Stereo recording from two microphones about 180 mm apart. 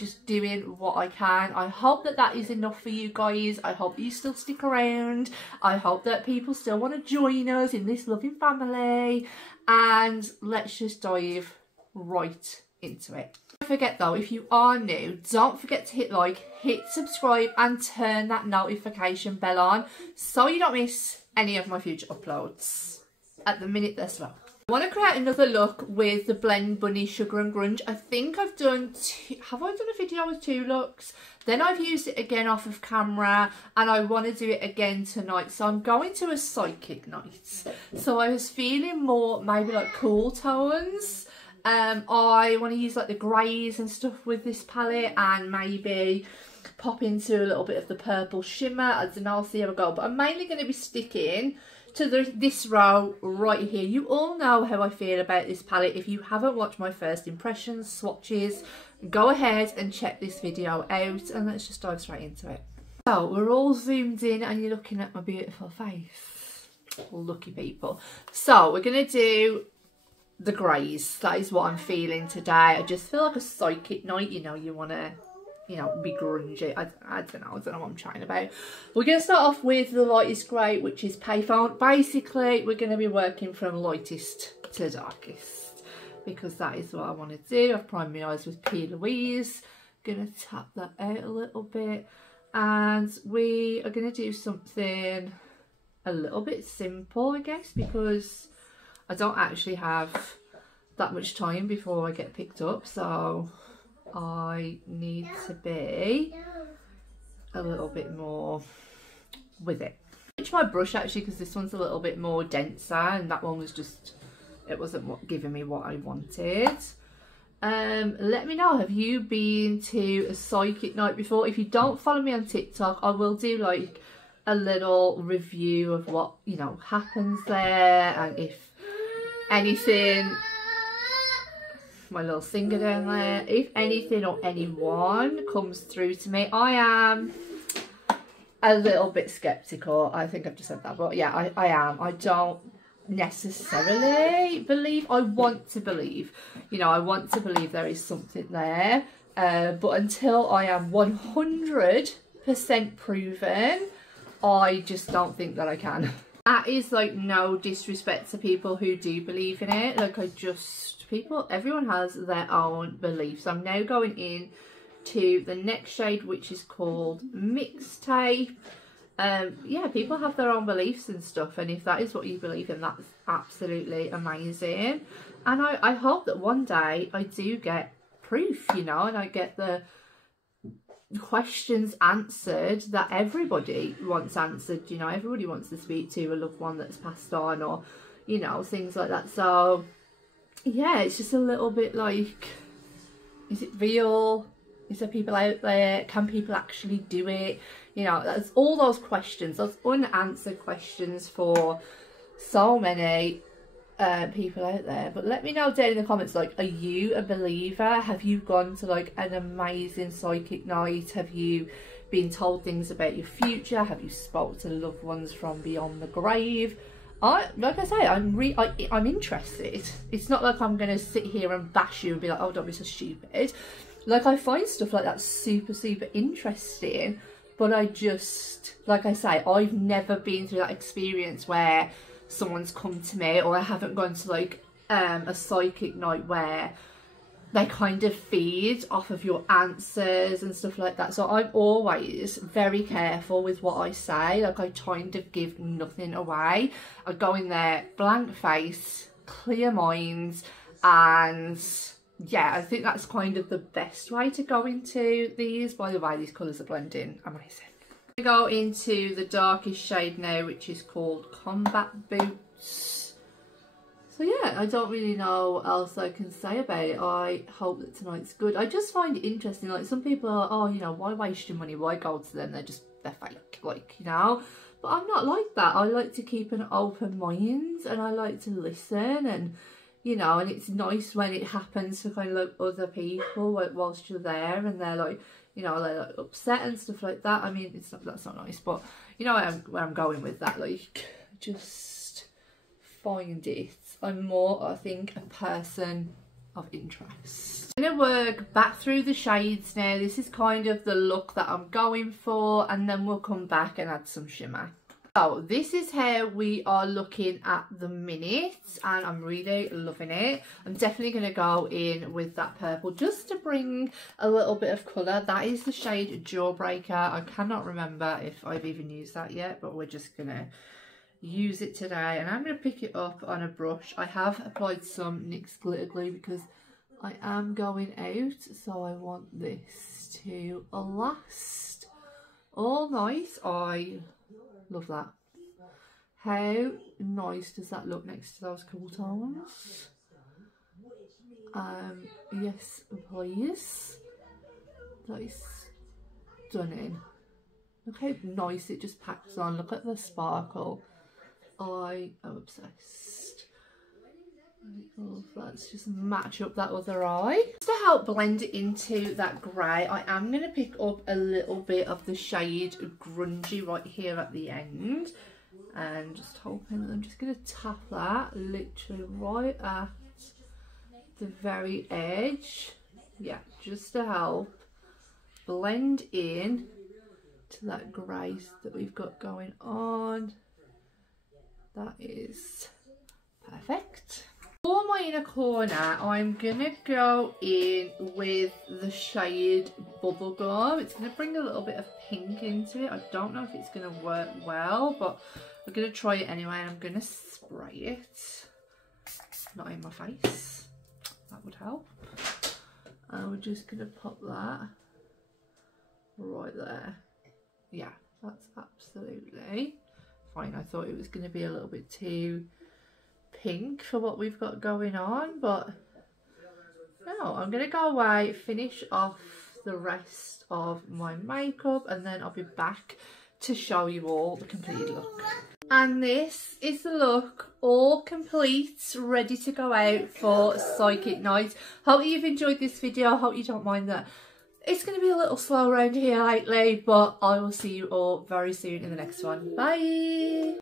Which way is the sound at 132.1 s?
Centre (ahead or behind).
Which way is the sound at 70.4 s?
Centre (ahead or behind).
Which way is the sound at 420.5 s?
10° left (ahead or behind).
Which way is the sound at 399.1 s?
20° left (ahead or behind).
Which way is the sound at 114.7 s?
10° left (ahead or behind).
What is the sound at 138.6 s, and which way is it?
Speech, 5° left (ahead or behind).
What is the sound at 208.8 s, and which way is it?
A woman's voice, 10° left (ahead or behind).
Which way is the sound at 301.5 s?
5° left (ahead or behind).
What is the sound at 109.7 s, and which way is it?
Speech, 5° left (ahead or behind).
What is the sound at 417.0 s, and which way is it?
Speech, 5° left (ahead or behind).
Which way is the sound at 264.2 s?
10° left (ahead or behind).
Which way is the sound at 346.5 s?
10° left (ahead or behind).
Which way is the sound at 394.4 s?
5° left (ahead or behind).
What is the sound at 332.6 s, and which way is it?
Speech, 10° left (ahead or behind).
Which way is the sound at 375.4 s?
10° left (ahead or behind).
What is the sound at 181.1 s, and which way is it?
Speech, 10° left (ahead or behind).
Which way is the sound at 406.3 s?
5° left (ahead or behind).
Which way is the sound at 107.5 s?
10° left (ahead or behind).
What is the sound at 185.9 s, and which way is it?
A woman's voice, 10° left (ahead or behind).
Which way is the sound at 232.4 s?
5° left (ahead or behind).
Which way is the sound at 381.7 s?
5° left (ahead or behind).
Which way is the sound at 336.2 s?
10° left (ahead or behind).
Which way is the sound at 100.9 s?
5° left (ahead or behind).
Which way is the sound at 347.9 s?
10° left (ahead or behind).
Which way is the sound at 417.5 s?
5° left (ahead or behind).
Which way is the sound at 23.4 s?
5° left (ahead or behind).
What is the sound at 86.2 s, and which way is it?
Speech, 10° left (ahead or behind).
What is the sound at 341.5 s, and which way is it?
Speech, 10° left (ahead or behind).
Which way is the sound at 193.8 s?
5° left (ahead or behind).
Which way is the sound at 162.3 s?
5° left (ahead or behind).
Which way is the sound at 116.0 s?
10° left (ahead or behind).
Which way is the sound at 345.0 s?
10° left (ahead or behind).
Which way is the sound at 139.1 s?
Centre (ahead or behind).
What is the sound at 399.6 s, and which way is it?
Speech, centre (ahead or behind).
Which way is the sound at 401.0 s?
5° left (ahead or behind).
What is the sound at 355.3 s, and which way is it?
Speech, 10° left (ahead or behind).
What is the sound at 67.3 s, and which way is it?
Speech, 5° left (ahead or behind).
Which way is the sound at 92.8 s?
10° left (ahead or behind).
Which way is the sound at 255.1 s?
5° left (ahead or behind).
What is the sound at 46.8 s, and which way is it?
Speech, 5° left (ahead or behind).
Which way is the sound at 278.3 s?
10° left (ahead or behind).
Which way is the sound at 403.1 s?
10° left (ahead or behind).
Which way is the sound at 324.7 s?
Centre (ahead or behind).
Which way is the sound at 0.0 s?
5° left (ahead or behind).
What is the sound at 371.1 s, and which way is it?
Speech, 10° left (ahead or behind).